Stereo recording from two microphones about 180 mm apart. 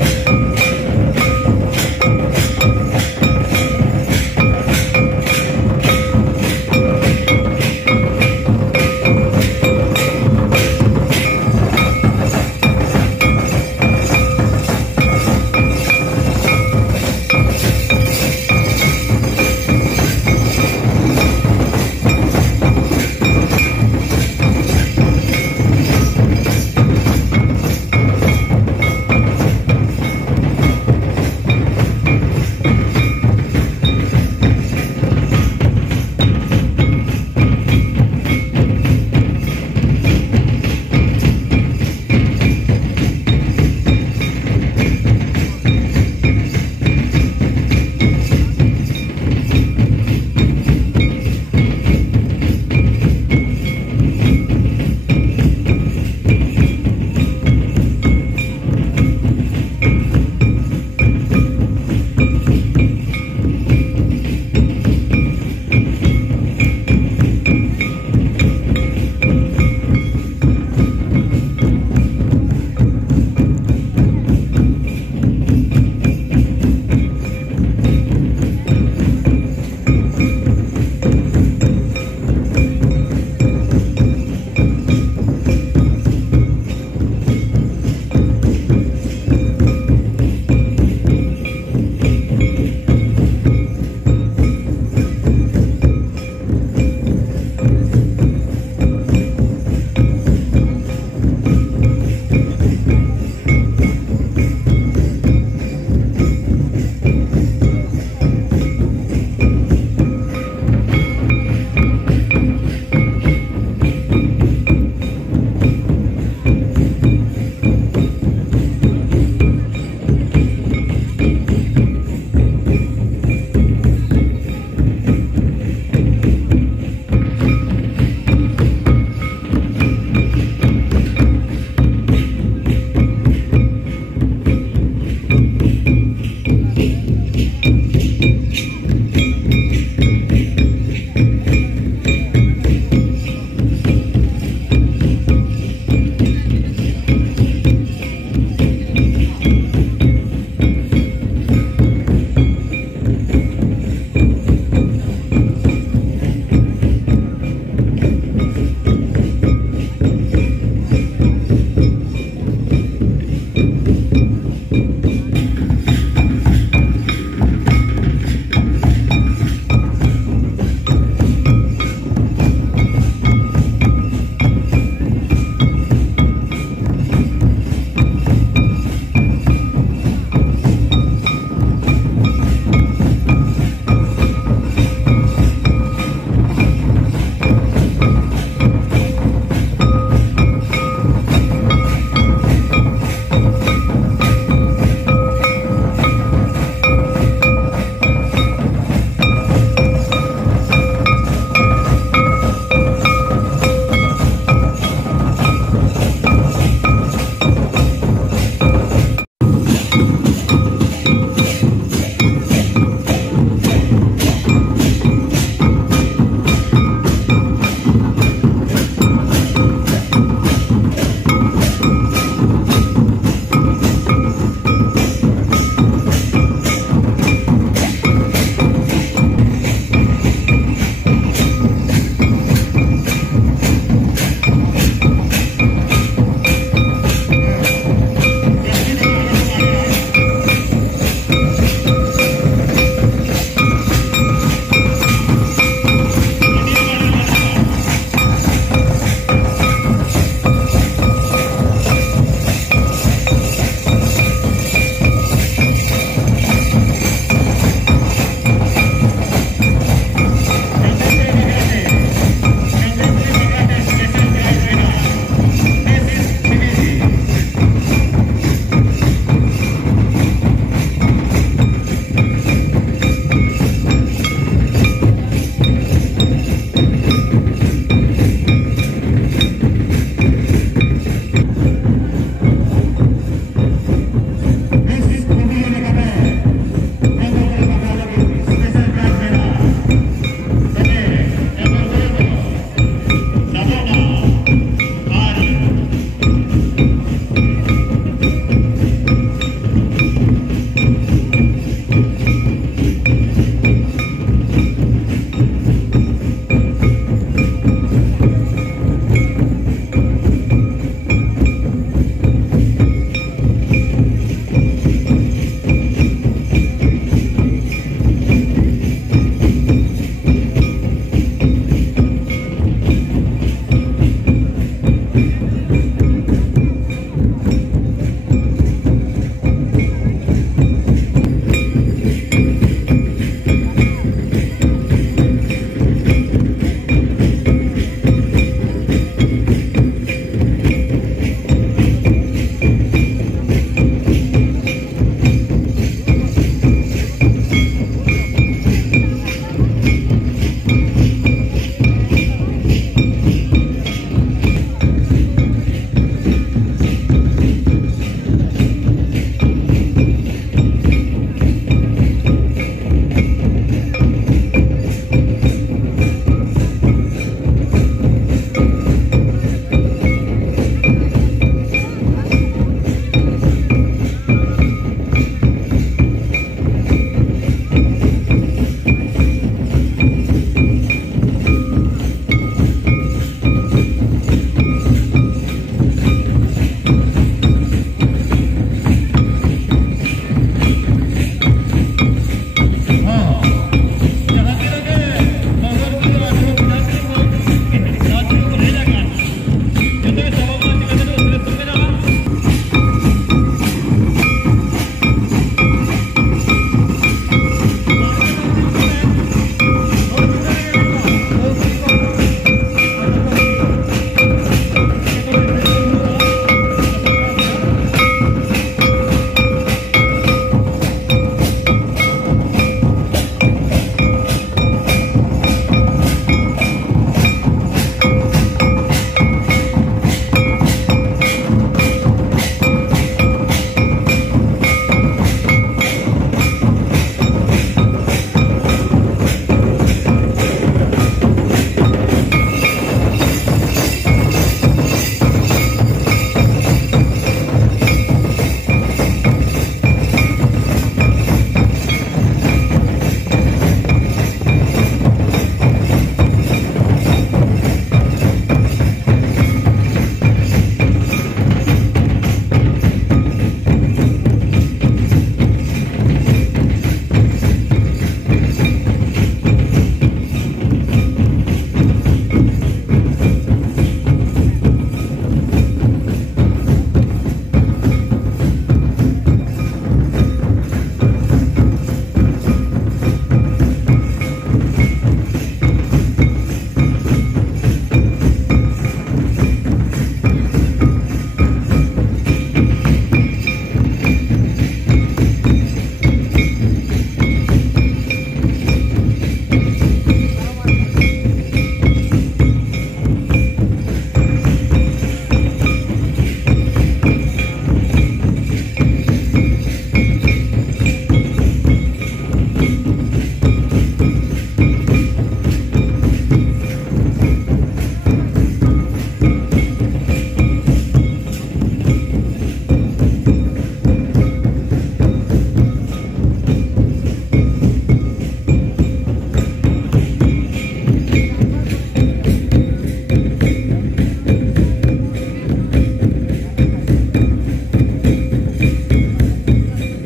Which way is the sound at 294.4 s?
30° left (ahead or behind).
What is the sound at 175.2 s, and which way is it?
Music, 45° right (ahead or behind).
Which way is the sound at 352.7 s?
45° left (ahead or behind).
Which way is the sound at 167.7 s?
90° left.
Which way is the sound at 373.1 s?
40° right (ahead or behind).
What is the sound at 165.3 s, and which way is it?
Music, 90° left.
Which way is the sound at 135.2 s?
35° left (ahead or behind).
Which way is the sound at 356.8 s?
35° right (ahead or behind).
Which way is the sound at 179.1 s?
40° right (ahead or behind).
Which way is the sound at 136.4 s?
45° left (ahead or behind).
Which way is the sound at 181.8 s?
35° right (ahead or behind).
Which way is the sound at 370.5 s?
40° right (ahead or behind).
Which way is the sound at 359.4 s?
40° right (ahead or behind).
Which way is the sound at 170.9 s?
45° right (ahead or behind).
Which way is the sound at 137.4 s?
55° left (ahead or behind).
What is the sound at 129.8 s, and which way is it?
Music, 30° left (ahead or behind).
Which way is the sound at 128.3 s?
15° left (ahead or behind).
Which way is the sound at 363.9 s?
40° right (ahead or behind).